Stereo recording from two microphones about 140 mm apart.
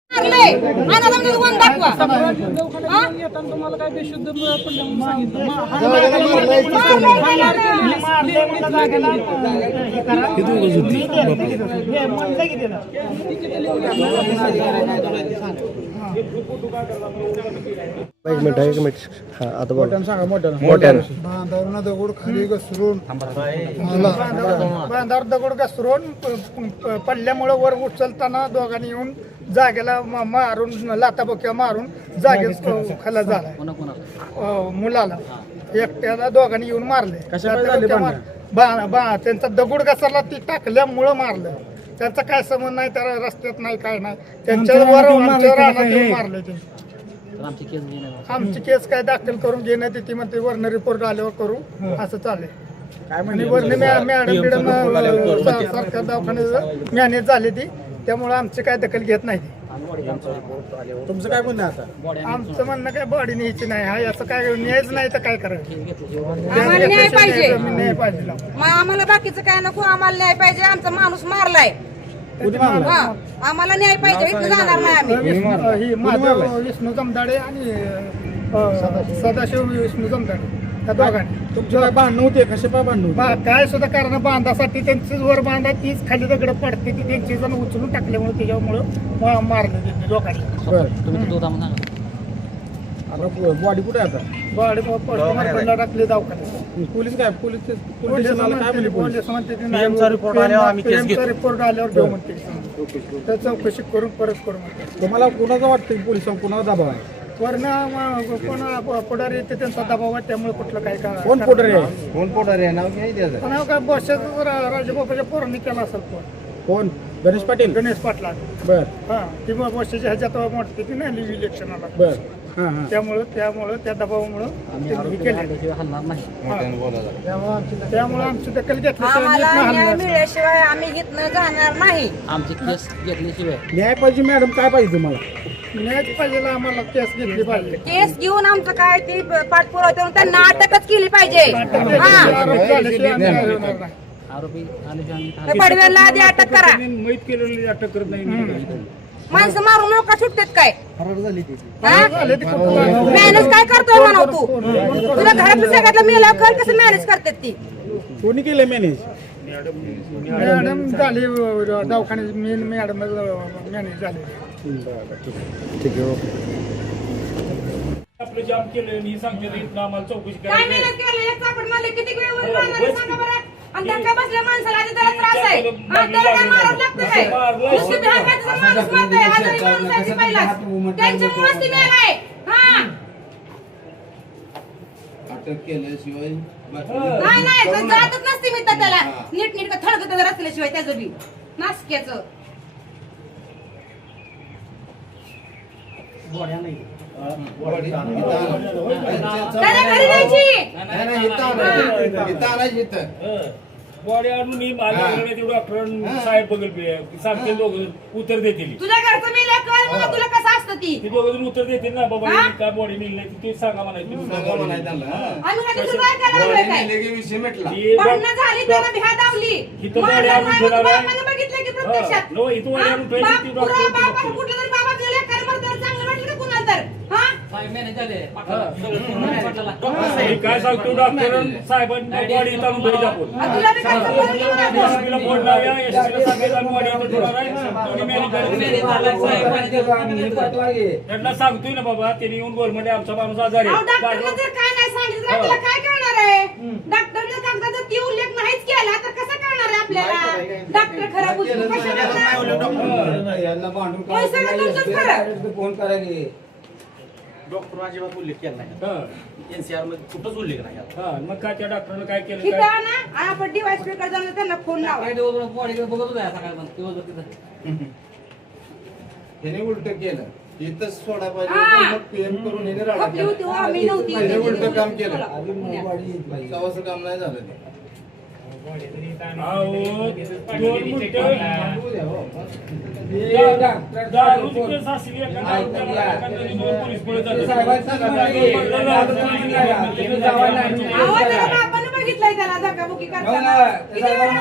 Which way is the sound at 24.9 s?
5° left (ahead or behind).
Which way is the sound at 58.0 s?
5° left (ahead or behind).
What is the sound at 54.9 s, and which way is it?
A man's voice, 25° right (ahead or behind).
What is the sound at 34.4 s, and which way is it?
A man's voice, 5° left (ahead or behind).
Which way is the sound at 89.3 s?
15° left (ahead or behind).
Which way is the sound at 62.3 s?
5° left (ahead or behind).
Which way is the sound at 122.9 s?
10° left (ahead or behind).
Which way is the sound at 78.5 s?
10° left (ahead or behind).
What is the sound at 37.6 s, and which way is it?
Speech, 30° right (ahead or behind).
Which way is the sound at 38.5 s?
Centre (ahead or behind).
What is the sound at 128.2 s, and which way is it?
A man's voice, 10° left (ahead or behind).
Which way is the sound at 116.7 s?
50° right (ahead or behind).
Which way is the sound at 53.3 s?
5° left (ahead or behind).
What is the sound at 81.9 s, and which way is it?
A man's voice, 55° right (ahead or behind).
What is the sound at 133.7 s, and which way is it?
Speech, 60° right (ahead or behind).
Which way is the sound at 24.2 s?
5° left (ahead or behind).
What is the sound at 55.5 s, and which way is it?
Speech, 5° left (ahead or behind).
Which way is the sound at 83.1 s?
10° left (ahead or behind).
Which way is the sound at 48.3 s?
5° left (ahead or behind).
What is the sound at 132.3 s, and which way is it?
Speech, 35° left (ahead or behind).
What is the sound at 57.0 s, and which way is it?
A man's voice, 30° left (ahead or behind).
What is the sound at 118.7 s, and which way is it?
Speech, 55° right (ahead or behind).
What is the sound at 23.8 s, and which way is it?
A man's voice, 25° left (ahead or behind).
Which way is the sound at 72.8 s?
25° right (ahead or behind).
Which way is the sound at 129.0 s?
20° right (ahead or behind).